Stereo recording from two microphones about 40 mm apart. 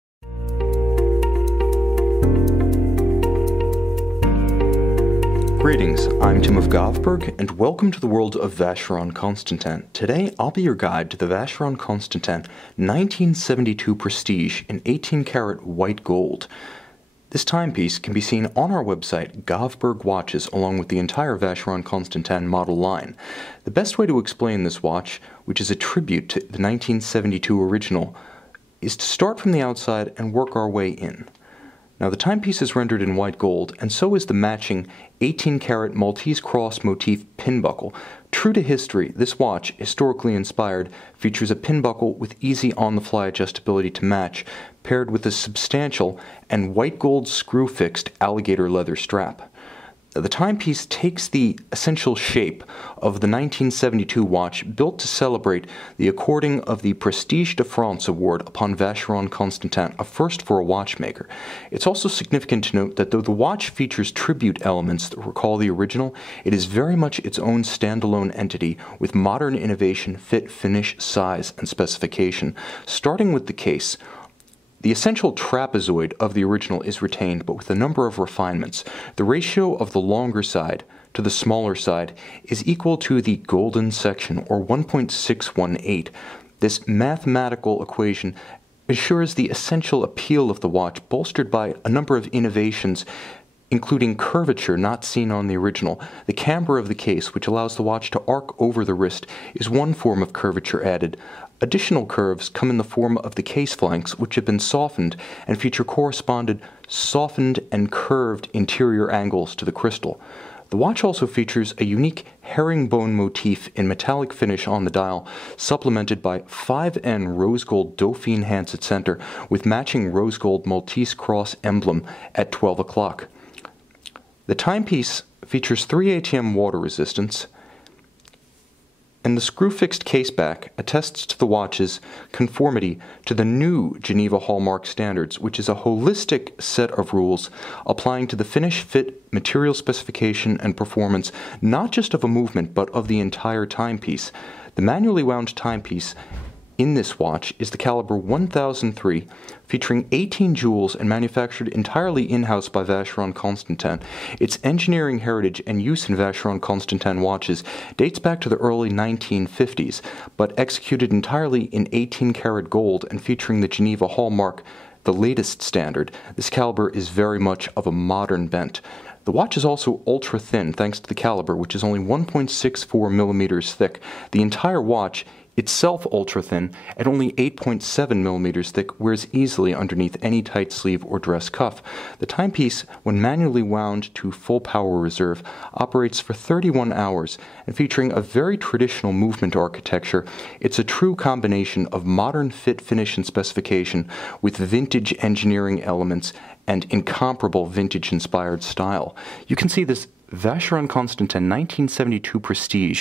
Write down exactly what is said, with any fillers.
Greetings, I'm Tim of Govberg, and welcome to the world of Vacheron Constantin. Today, I'll be your guide to the Vacheron Constantin nineteen seventy-two Prestige in eighteen karat white gold. This timepiece can be seen on our website, Govberg Watches, along with the entire Vacheron Constantin model line. The best way to explain this watch, which is a tribute to the nineteen seventy-two original, is to start from the outside and work our way in. Now, the timepiece is rendered in white gold, and so is the matching eighteen karat Maltese cross motif pin buckle. True to history, this watch, historically inspired, features a pin buckle with easy on-the-fly adjustability to match, paired with a substantial and white gold screw-fixed alligator leather strap. The timepiece takes the essential shape of the nineteen seventy-two watch built to celebrate the according of the Prestige de France award upon Vacheron Constantin, a first for a watchmaker. It's also significant to note that though the watch features tribute elements that recall the original, it is very much its own standalone entity with modern innovation, fit, finish, size, and specification. Starting with the case, the essential trapezoid of the original is retained, but with a number of refinements. The ratio of the longer side to the smaller side is equal to the golden section, or one point six one eight. This mathematical equation assures the essential appeal of the watch, bolstered by a number of innovations, including curvature not seen on the original. The camber of the case, which allows the watch to arc over the wrist, is one form of curvature added. Additional curves come in the form of the case flanks, which have been softened and feature corresponded softened and curved interior angles to the crystal. The watch also features a unique herringbone motif in metallic finish on the dial, supplemented by five N rose gold Dauphine hands at center with matching rose gold Maltese cross emblem at twelve o'clock. The timepiece features three A T M water resistance, and the screw-fixed caseback attests to the watch's conformity to the new Geneva Hallmark Standards, which is a holistic set of rules applying to the finish, fit, material specification, and performance, not just of a movement, but of the entire timepiece. The manually wound timepiece in this watch is the caliber one thousand three, featuring eighteen jewels and manufactured entirely in-house by Vacheron Constantin. Its engineering heritage and use in Vacheron Constantin watches dates back to the early nineteen fifties, but executed entirely in eighteen karat gold and featuring the Geneva Hallmark, the latest standard. This caliber is very much of a modern bent. The watch is also ultra-thin thanks to the caliber, which is only one point six four millimeters thick. The entire watch itself ultra-thin at only eight point seven millimeters thick, wears easily underneath any tight sleeve or dress cuff. The timepiece, when manually wound to full power reserve, operates for thirty-one hours, and featuring a very traditional movement architecture, it's a true combination of modern fit, finish, and specification with vintage engineering elements and incomparable vintage-inspired style. You can see this Vacheron Constantin nineteen seventy-two Prestige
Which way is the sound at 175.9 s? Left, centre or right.
Right.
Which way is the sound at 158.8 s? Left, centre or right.
Centre.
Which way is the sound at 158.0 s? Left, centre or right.
Centre.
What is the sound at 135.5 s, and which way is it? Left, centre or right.
Speech, left.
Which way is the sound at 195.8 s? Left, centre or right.
Centre.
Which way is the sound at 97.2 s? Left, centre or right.
Left.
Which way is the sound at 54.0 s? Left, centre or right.
Left.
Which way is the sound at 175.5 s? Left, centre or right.
Centre.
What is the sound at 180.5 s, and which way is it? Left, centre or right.
Speech, centre.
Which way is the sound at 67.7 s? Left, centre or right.
Centre.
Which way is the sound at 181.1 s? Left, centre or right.
Left.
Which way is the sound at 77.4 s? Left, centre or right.
Left.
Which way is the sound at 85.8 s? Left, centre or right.
Centre.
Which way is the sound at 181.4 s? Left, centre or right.
Centre.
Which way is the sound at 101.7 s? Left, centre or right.
Left.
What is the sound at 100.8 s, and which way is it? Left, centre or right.
Speech, centre.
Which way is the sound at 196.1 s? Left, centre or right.
Centre.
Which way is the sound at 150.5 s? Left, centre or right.
Left.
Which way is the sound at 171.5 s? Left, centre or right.
Left.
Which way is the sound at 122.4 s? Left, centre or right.
Left.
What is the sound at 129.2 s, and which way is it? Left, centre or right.
Speech, centre.